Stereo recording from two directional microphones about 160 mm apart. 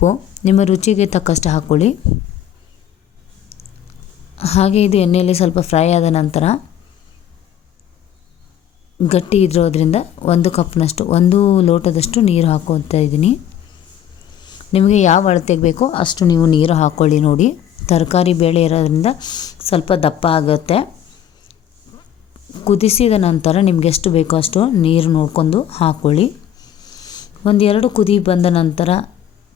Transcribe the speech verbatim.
ಉಪ್ಪು ನಿಮ್ಮ ರುಚಿಗೆ ತಕ್ಕಷ್ಟು ಹಾಕ್ಕೊಳ್ಳಿ. ಹಾಗೆ ಇದು ಎಣ್ಣೆಯಲ್ಲಿ ಸ್ವಲ್ಪ ಫ್ರೈ ಆದ ನಂತರ ಗಟ್ಟಿ ಇರೋದ್ರಿಂದ ಒಂದು ಕಪ್ನಷ್ಟು ಒಂದು ಲೋಟದಷ್ಟು ನೀರು ಹಾಕ್ಕೊಳ್ತಾ ಇದ್ದೀನಿ. ನಿಮಗೆ ಯಾವ ಅಳತೆಗೆ ಬೇಕೋ ಅಷ್ಟು ನೀವು ನೀರು ಹಾಕ್ಕೊಳ್ಳಿ. ನೋಡಿ, ತರಕಾರಿ ಬೇಳೆ ಇರೋದ್ರಿಂದ ಸ್ವಲ್ಪ ದಪ್ಪ ಆಗುತ್ತೆ. ಕುದಿಸಿದ ನಂತರ ನಿಮ್ಗೆ ಎಷ್ಟು ಬೇಕೋ ಅಷ್ಟು ನೀರು ನೋಡ್ಕೊಂಡು ಹಾಕ್ಕೊಳ್ಳಿ. ಒಂದೆರಡು ಕುದಿ ಬಂದ ನಂತರ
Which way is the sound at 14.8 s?
45° left (ahead or behind).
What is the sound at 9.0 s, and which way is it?
A woman's voice, 35° left (ahead or behind).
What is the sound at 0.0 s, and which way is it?
Speech, 45° left (ahead or behind).